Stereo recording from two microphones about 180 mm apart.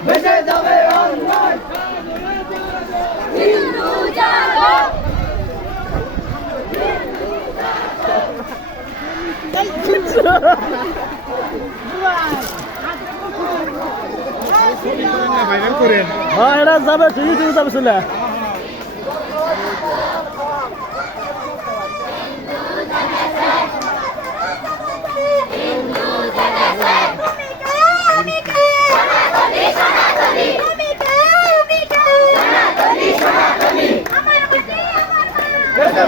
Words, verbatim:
ভেসে যাবে অন্যায় হিন্দু জাগো হ্যাঁ এটা যাবে ইউটিউবে যাবে চলে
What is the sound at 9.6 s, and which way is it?
Chatter, 20° left (ahead or behind).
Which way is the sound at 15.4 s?
70° right (ahead or behind).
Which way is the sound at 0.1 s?
55° left (ahead or behind).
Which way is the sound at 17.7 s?
10° left (ahead or behind).